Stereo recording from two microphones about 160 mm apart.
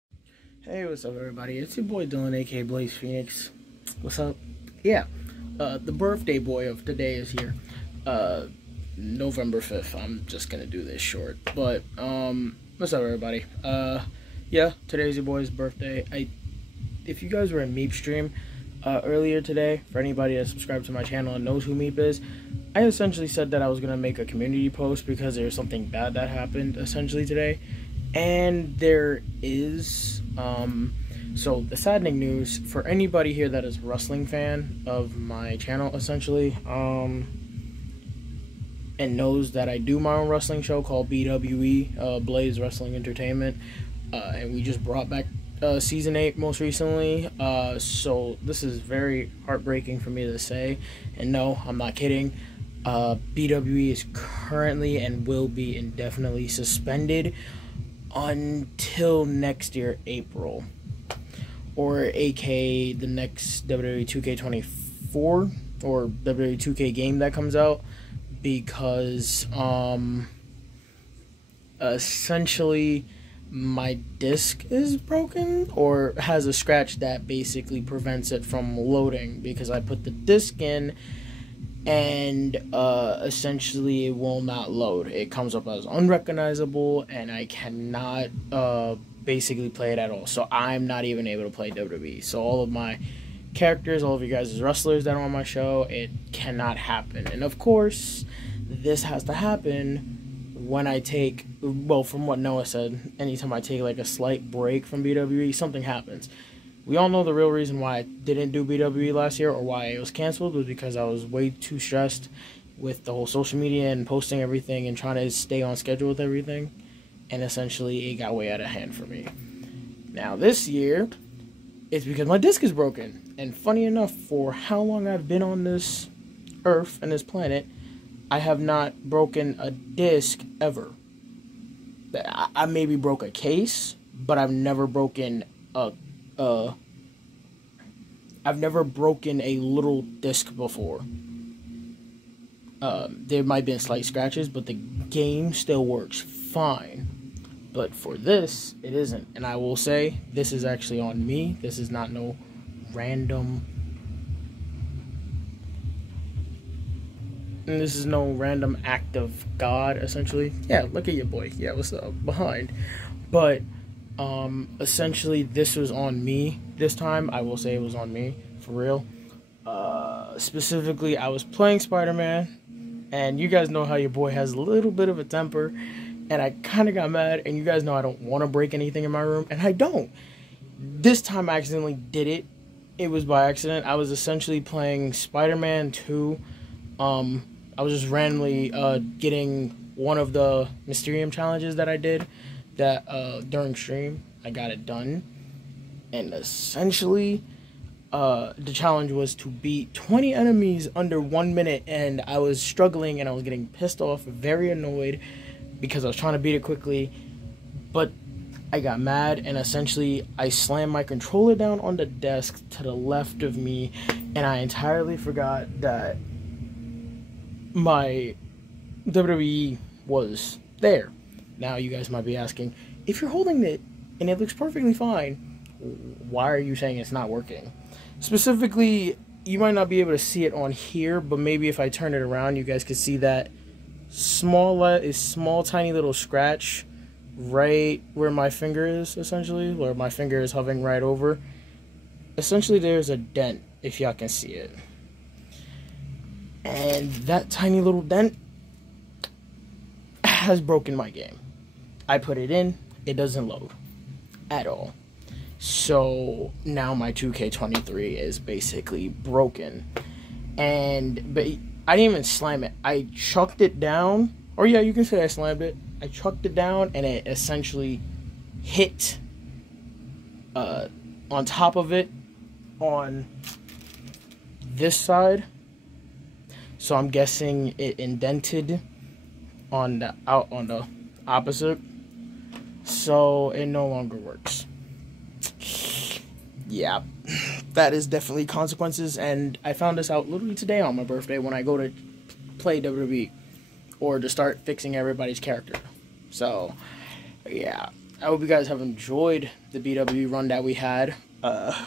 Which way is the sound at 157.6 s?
Centre (ahead or behind).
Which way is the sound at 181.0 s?
Centre (ahead or behind).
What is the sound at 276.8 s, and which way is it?
Speech, 5° left (ahead or behind).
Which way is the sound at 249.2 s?
5° left (ahead or behind).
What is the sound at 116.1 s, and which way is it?
Speech, centre (ahead or behind).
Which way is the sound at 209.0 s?
5° left (ahead or behind).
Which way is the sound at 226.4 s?
Centre (ahead or behind).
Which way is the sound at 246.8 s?
5° left (ahead or behind).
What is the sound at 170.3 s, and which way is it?
Speech, 15° left (ahead or behind).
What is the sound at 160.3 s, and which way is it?
Speech, 20° left (ahead or behind).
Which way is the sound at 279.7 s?
10° left (ahead or behind).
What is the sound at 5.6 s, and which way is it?
Speech, 5° left (ahead or behind).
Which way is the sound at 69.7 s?
Centre (ahead or behind).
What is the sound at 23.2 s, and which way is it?
Speech, 5° left (ahead or behind).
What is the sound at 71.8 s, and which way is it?
Speech, centre (ahead or behind).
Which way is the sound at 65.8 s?
Centre (ahead or behind).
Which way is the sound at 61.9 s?
Centre (ahead or behind).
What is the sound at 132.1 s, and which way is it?
Speech, centre (ahead or behind).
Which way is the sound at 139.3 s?
Centre (ahead or behind).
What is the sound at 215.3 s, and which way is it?
Speech, 10° right (ahead or behind).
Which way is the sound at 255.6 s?
Centre (ahead or behind).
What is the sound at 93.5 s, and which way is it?
Speech, centre (ahead or behind).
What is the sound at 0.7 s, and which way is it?
Speech, 5° left (ahead or behind).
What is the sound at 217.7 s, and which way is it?
Speech, 5° left (ahead or behind).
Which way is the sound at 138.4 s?
5° left (ahead or behind).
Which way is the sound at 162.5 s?
15° left (ahead or behind).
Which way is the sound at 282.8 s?
15° left (ahead or behind).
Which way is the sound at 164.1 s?
5° left (ahead or behind).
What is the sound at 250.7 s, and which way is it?
Speech, centre (ahead or behind).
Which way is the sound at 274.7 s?
10° left (ahead or behind).